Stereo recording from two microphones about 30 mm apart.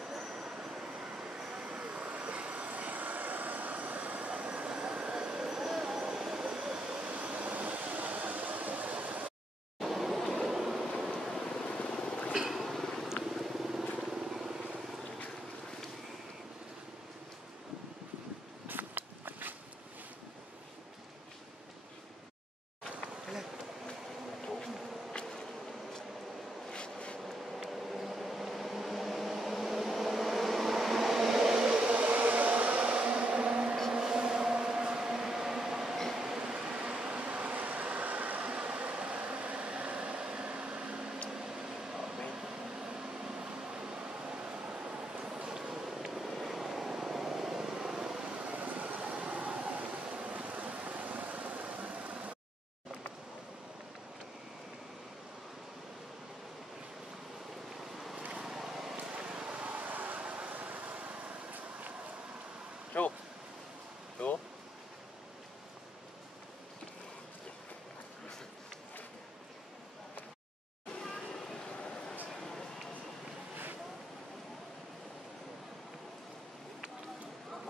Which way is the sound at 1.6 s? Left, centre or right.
Right.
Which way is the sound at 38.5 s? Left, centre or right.
Right.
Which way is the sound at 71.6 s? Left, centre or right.
Left.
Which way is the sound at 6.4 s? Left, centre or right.
Right.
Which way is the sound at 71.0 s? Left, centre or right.
Centre.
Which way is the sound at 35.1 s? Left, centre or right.
Centre.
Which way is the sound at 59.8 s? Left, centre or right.
Right.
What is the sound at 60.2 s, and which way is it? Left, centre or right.
Vehicle, right.